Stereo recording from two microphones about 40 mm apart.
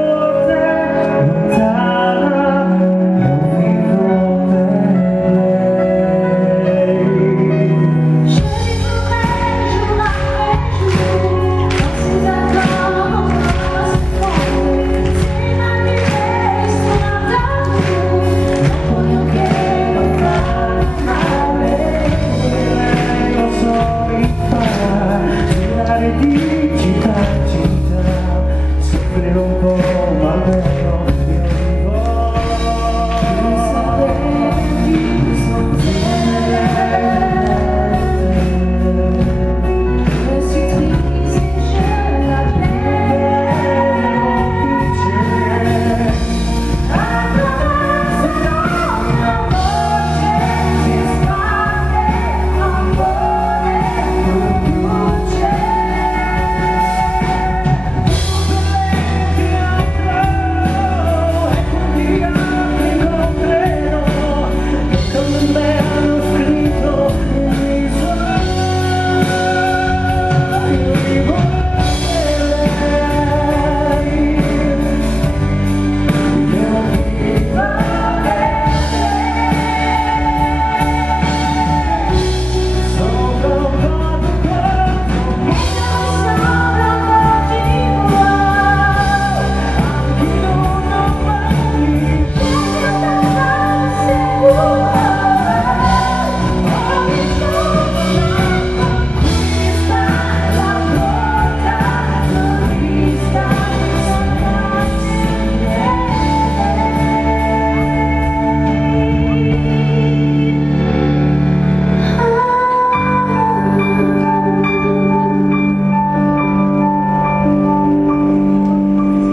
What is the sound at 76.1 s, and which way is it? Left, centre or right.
Music, left.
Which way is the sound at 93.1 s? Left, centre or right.
Left.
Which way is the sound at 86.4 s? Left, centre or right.
Left.